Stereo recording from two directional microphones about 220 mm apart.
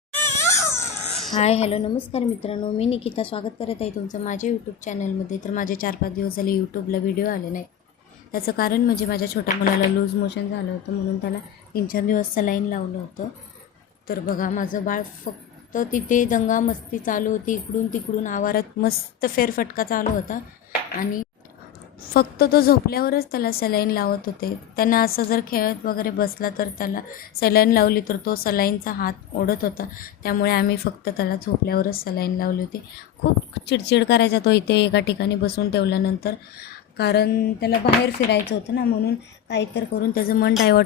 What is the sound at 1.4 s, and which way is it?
A woman's voice, 30° left (ahead or behind).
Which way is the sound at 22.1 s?
45° left (ahead or behind).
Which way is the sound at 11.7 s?
40° left (ahead or behind).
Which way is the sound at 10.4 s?
55° left (ahead or behind).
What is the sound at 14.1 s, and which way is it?
A woman's voice, 40° left (ahead or behind).